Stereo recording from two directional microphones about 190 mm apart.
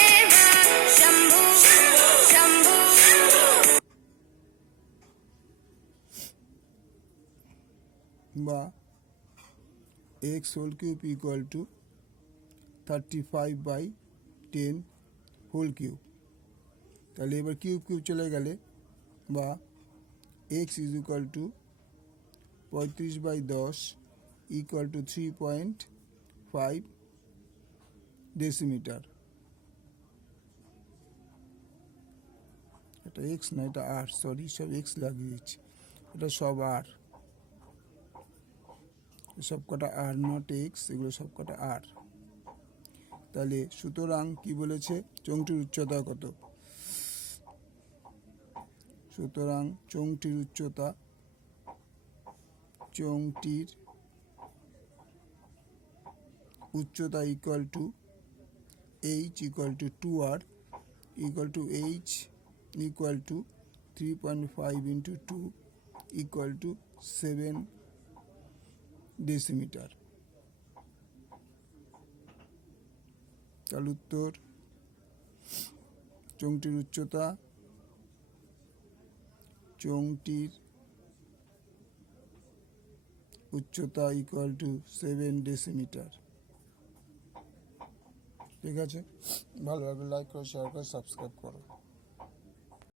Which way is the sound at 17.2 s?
50° right (ahead or behind).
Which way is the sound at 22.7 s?
45° right (ahead or behind).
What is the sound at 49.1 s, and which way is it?
Speech, 50° right (ahead or behind).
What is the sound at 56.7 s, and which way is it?
Speech, 50° right (ahead or behind).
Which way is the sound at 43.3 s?
50° right (ahead or behind).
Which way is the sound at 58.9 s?
50° right (ahead or behind).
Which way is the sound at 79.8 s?
50° right (ahead or behind).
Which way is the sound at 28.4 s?
45° right (ahead or behind).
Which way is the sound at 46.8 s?
50° right (ahead or behind).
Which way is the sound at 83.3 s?
50° right (ahead or behind).